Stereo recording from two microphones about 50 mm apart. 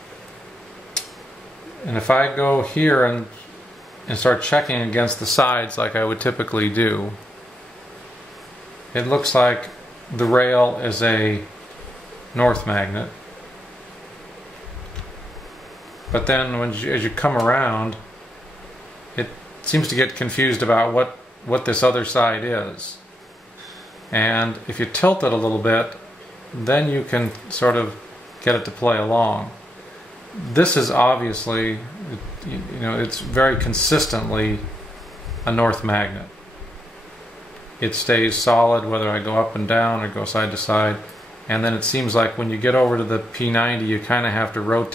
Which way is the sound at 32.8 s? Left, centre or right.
Left.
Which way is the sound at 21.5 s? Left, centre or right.
Left.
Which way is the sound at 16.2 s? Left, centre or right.
Left.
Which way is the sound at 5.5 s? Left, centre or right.
Left.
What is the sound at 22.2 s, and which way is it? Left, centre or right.
Speech, left.